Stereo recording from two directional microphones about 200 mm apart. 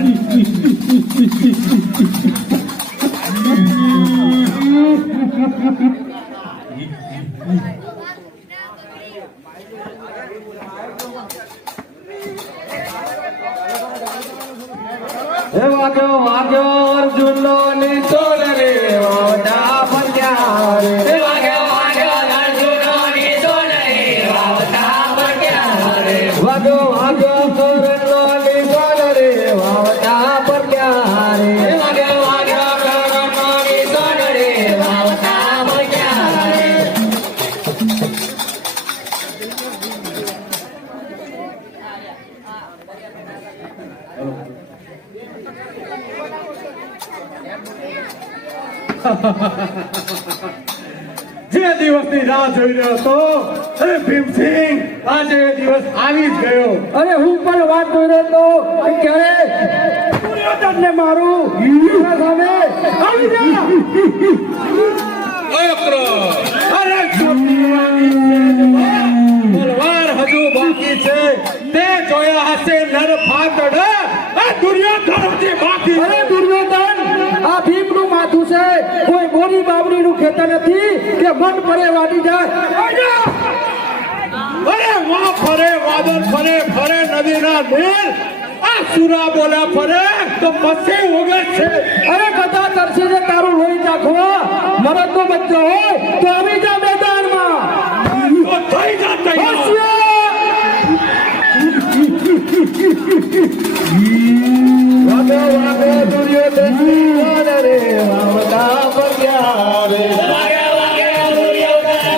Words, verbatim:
हे वाग्यो वाग्यो अर्जुनो निसोल रे वावटा पडल्या रे हे वाग्यो वाग्यो अर्जुनो निसोल रे वावटा पडल्या रे वाग्यो वाग्यो कर्णो निसोल रे वावटा पडल्या रे हे वाग्यो वाग्यो कर्णो निसोल रे वावटा पडल्या रे જે દિવસની રાહ જોઈ રહ્યો હતો એ ભીમસિંહ આજે એ દિવસ આવી જ ગયો. અરે હું પણ વાત જોઈ રહ્યો હતો કે ક્યારે દુર્યોધનને મારું સામે આવી જા. અરે તલવાર હજુ બાકી છે તે જોયા હશે નર ફાટડ આ દુર્યોધન હજી બાકી. અરે દુર્યોધન આ ભીમનું માથું છે કોઈ બોરી બાબરીનું ખેતર નથી કે મન ફરે વાડી જાય. અરે વાહ ફરે વાદળ ફરે ફરે નદીના નીર આ સુરા બોલા ફરે તો પછી ઉગે છે. અરે કથા તરસે છે તારું લોહી ચાખવા મરદનો બચ્ચો હોય તો આવી જા મેદાનમાં તો થઈ જા તૈયાર. વાગે વાગે દુર્યોધન રે વાવતા પગ્યા રે વાગે વાગે દુર્યોધન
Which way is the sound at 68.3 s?
50° left (ahead or behind).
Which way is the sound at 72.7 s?
50° left (ahead or behind).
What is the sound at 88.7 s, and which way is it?
A man's voice, 50° left (ahead or behind).